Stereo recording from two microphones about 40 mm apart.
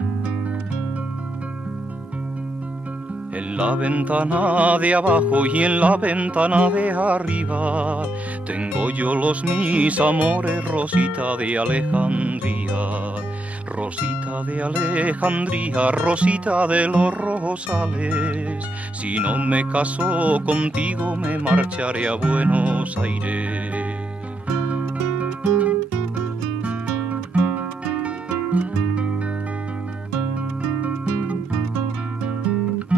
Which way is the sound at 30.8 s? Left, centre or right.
Right.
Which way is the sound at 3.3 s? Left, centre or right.
Right.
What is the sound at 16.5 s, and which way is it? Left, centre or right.
Music, right.